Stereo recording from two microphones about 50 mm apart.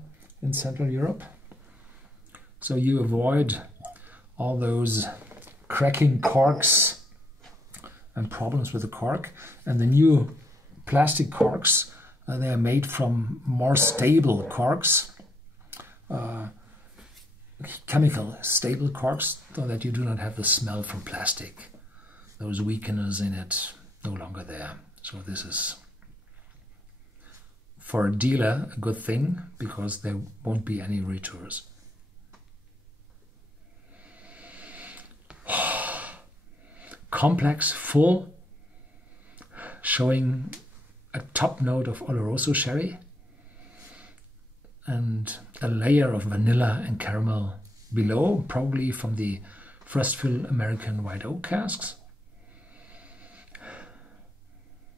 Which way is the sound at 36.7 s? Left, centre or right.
Right.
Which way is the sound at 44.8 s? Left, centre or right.
Right.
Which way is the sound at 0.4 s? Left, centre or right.
Right.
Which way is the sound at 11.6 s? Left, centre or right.
Right.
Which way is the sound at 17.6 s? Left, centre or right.
Right.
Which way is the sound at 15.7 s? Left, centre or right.
Right.